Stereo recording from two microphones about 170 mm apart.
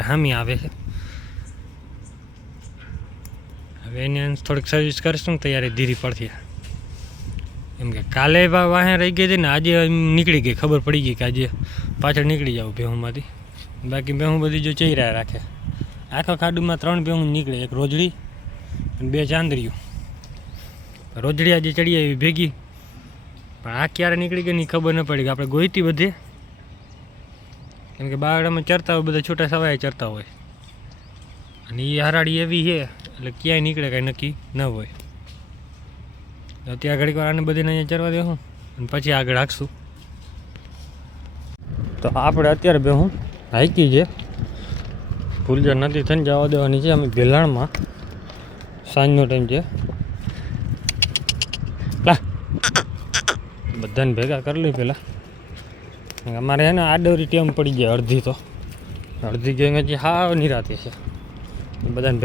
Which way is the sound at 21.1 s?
15° left (ahead or behind).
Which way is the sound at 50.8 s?
15° left (ahead or behind).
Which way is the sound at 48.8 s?
35° left (ahead or behind).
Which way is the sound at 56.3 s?
15° left (ahead or behind).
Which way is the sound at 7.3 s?
10° right (ahead or behind).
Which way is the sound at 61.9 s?
15° left (ahead or behind).